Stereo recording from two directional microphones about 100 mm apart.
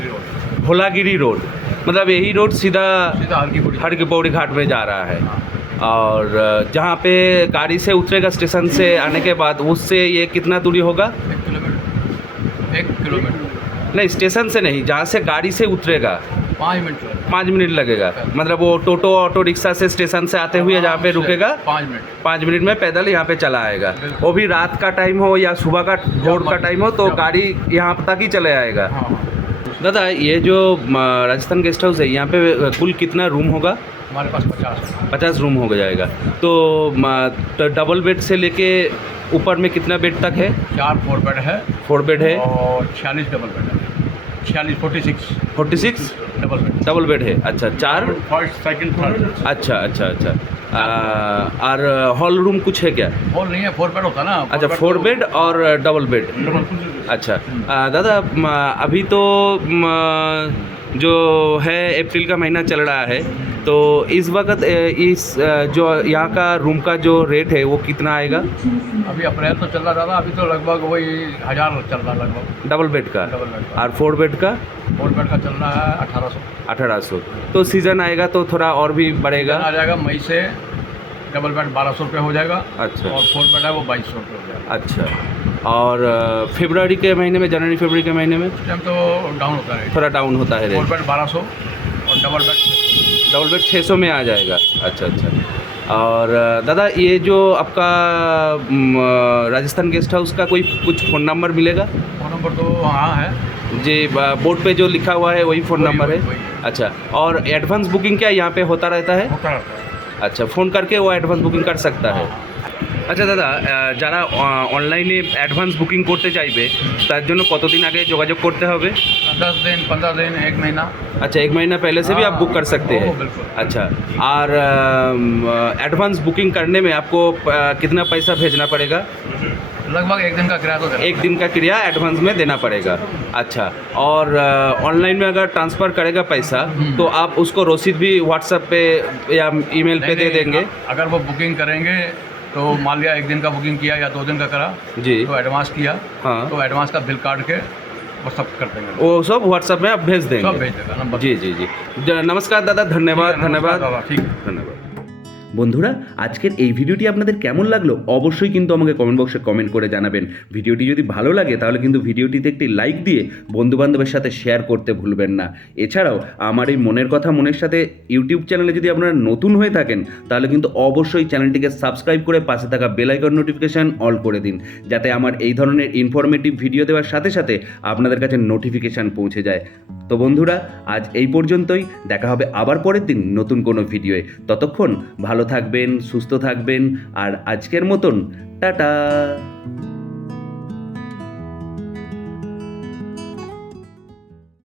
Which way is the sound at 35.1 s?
10° left (ahead or behind).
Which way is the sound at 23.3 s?
20° right (ahead or behind).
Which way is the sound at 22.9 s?
35° right (ahead or behind).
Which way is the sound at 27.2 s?
35° right (ahead or behind).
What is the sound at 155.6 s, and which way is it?
Speech, 15° left (ahead or behind).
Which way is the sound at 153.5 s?
15° right (ahead or behind).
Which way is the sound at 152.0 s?
5° left (ahead or behind).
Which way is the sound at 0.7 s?
5° left (ahead or behind).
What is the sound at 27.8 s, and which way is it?
A man's voice, 20° right (ahead or behind).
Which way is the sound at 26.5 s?
20° right (ahead or behind).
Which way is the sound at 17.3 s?
10° left (ahead or behind).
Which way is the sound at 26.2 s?
5° right (ahead or behind).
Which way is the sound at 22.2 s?
10° left (ahead or behind).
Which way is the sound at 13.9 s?
10° left (ahead or behind).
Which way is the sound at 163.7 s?
10° left (ahead or behind).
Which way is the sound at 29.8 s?
10° left (ahead or behind).